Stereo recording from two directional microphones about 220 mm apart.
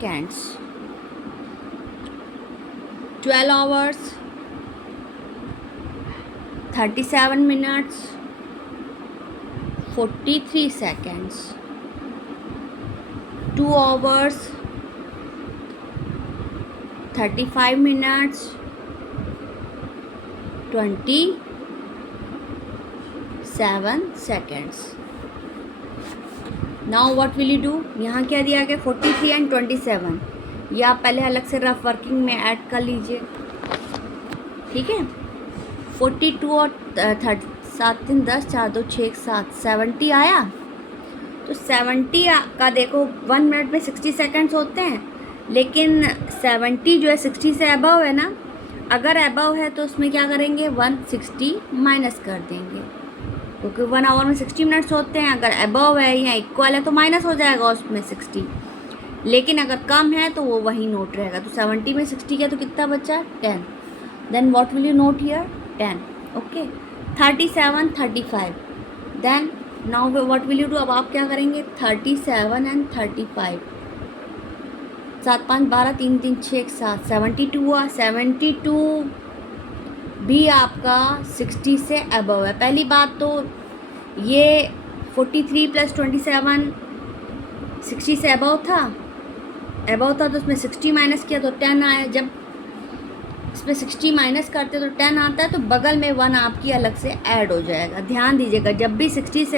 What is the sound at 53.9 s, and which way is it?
A woman's voice, 10° left (ahead or behind).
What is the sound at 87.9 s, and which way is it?
A woman's voice, 10° left (ahead or behind).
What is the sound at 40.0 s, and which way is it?
A woman's voice, 15° left (ahead or behind).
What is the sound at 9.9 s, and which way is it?
A woman's voice, 20° left (ahead or behind).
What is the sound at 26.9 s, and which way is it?
Speech, 20° left (ahead or behind).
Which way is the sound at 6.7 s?
10° left (ahead or behind).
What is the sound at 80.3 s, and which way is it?
A woman's voice, 15° left (ahead or behind).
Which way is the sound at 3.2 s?
20° left (ahead or behind).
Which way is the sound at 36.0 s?
15° left (ahead or behind).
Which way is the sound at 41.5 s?
10° left (ahead or behind).